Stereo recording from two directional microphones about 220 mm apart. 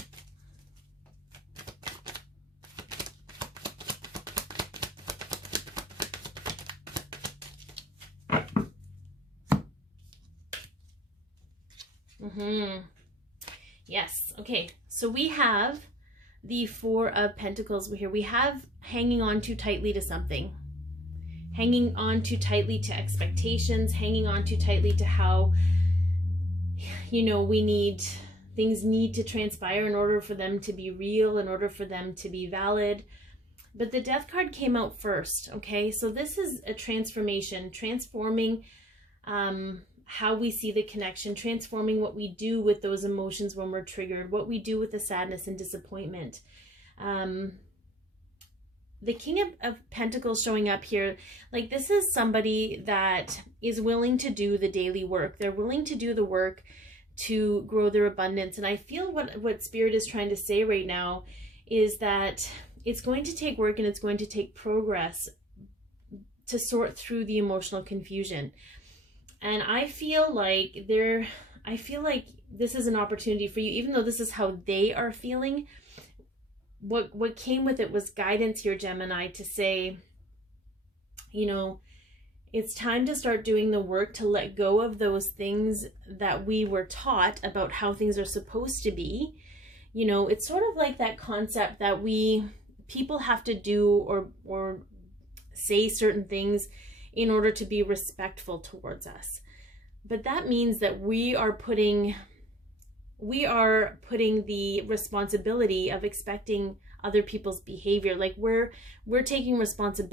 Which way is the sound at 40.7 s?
30° right (ahead or behind).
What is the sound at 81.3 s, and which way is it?
Speech, 30° right (ahead or behind).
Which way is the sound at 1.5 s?
20° right (ahead or behind).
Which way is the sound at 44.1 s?
30° right (ahead or behind).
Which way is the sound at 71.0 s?
35° right (ahead or behind).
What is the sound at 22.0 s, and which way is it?
Speech, 35° right (ahead or behind).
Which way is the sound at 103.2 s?
30° right (ahead or behind).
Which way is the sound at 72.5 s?
30° right (ahead or behind).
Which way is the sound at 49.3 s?
35° right (ahead or behind).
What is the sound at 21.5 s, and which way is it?
A woman's voice, 30° right (ahead or behind).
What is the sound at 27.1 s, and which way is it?
Speech, 30° right (ahead or behind).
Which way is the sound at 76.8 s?
30° right (ahead or behind).